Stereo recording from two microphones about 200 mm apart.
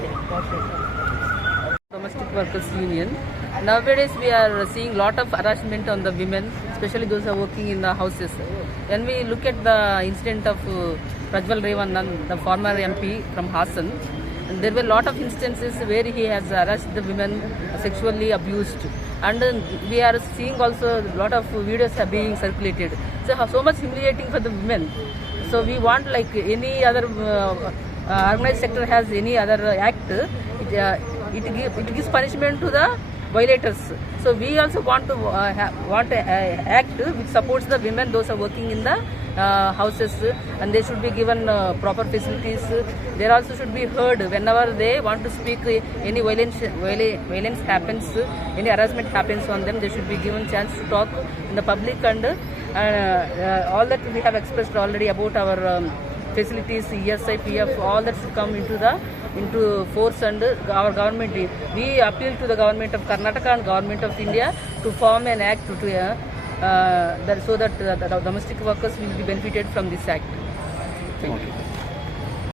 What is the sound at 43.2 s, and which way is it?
Speech, 10° left (ahead or behind).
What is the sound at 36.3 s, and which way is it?
Speech, 5° left (ahead or behind).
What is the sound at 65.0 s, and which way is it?
Speech, 10° left (ahead or behind).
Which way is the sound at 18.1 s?
5° left (ahead or behind).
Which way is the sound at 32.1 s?
10° left (ahead or behind).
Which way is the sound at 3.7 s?
5° left (ahead or behind).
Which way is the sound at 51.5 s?
10° left (ahead or behind).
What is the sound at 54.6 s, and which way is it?
Speech, 10° left (ahead or behind).